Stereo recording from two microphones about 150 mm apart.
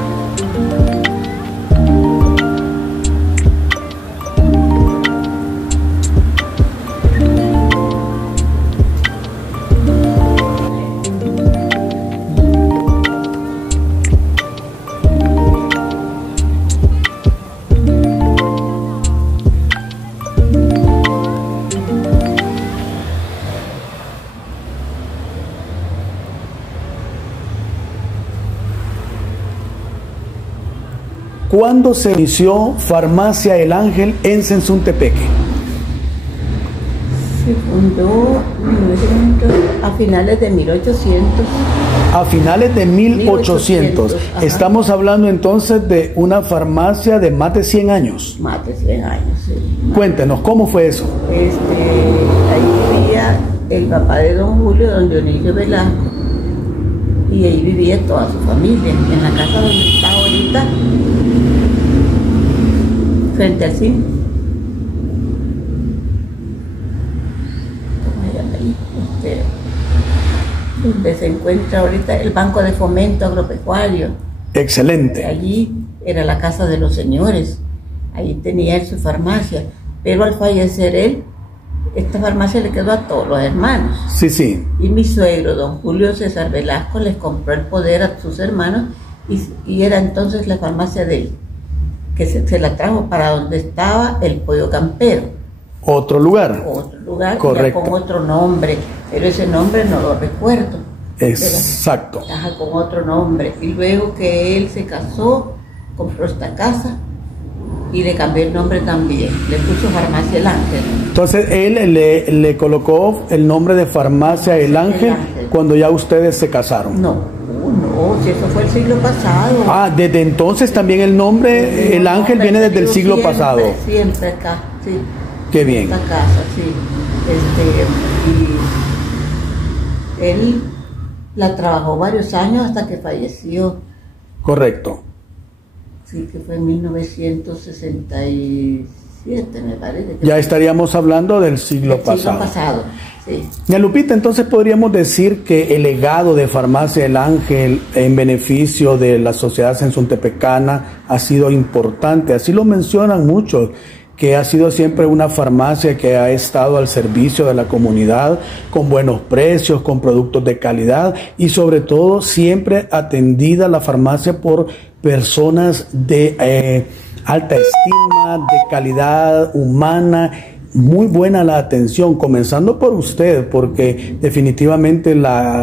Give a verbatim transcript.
¿Cuándo se inició Farmacia El Ángel en Sensuntepeque? Se fundó a finales de mil ochocientos. A finales de mil ochocientos. Estamos hablando entonces de una farmacia de más de cien años. Más de cien años, sí. Cuéntenos, ¿cómo fue eso? Este, ahí vivía el papá de don Julio, don Dionisio Velasco, y ahí vivía toda su familia, en la casa donde está ahorita, frente al cine. Este, donde se encuentra ahorita el Banco de Fomento Agropecuario. Excelente. Allí era la casa de los señores, ahí tenía él su farmacia, pero al fallecer él, esta farmacia le quedó a todos los hermanos. Sí, sí. Y mi suegro, don Julio César Velasco, les compró el poder a sus hermanos y, y era entonces la farmacia de él, que se, se la trajo para donde estaba el Pollo Campero. Otro lugar. Otro lugar, correcto, con otro nombre, pero ese nombre no lo recuerdo. Exacto. Era, con otro nombre. Y luego que él se casó, compró esta casa y le cambió el nombre también, le puso Farmacia El Ángel. Entonces él le, le colocó el nombre de Farmacia El Ángel, El Ángel cuando ya ustedes se casaron. No, no, si eso fue el siglo pasado. Ah, desde entonces también el nombre sí, El Ángel no, viene desde el siglo siempre, pasado. Siempre acá, sí. Qué bien. Esta casa, sí. Este, y él la trabajó varios años hasta que falleció. Correcto. Sí, que fue en mil novecientos sesenta y siete, me parece. Ya estaríamos hablando del siglo del pasado. Siglo pasado, sí. Ya, Lupita, entonces podríamos decir que el legado de Farmacia El Ángel en beneficio de la sociedad sensuntepecana ha sido importante. Así lo mencionan muchos, que ha sido siempre una farmacia que ha estado al servicio de la comunidad, con buenos precios, con productos de calidad y sobre todo siempre atendida la farmacia por personas de eh, alta estima, de calidad humana. Muy buena la atención, comenzando por usted, porque definitivamente la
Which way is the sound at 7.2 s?
Centre (ahead or behind).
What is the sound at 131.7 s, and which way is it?
Speech, 20° left (ahead or behind).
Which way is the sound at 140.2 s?
5° left (ahead or behind).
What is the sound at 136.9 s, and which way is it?
Speech, 15° left (ahead or behind).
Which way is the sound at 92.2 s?
15° left (ahead or behind).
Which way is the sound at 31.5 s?
5° left (ahead or behind).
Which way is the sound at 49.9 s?
10° left (ahead or behind).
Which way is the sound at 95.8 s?
5° left (ahead or behind).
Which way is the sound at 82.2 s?
10° left (ahead or behind).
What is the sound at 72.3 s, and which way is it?
A woman's voice, 10° left (ahead or behind).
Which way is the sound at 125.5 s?
10° left (ahead or behind).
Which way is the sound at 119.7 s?
10° left (ahead or behind).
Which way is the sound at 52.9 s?
20° left (ahead or behind).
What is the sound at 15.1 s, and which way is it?
Music, centre (ahead or behind).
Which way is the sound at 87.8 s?
10° left (ahead or behind).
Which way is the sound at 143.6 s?
5° left (ahead or behind).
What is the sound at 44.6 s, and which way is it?
A man's voice, 5° left (ahead or behind).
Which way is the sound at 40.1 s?
20° left (ahead or behind).